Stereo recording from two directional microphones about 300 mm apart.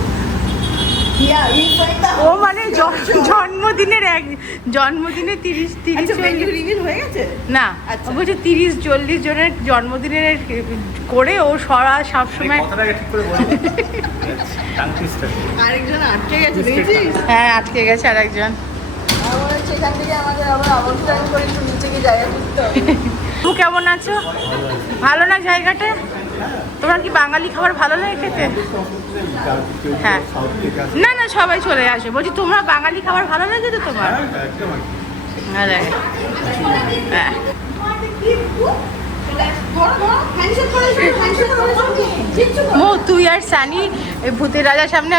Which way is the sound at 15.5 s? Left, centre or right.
Left.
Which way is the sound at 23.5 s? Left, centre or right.
Centre.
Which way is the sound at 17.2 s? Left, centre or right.
Centre.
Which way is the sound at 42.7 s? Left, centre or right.
Centre.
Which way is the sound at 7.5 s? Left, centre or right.
Centre.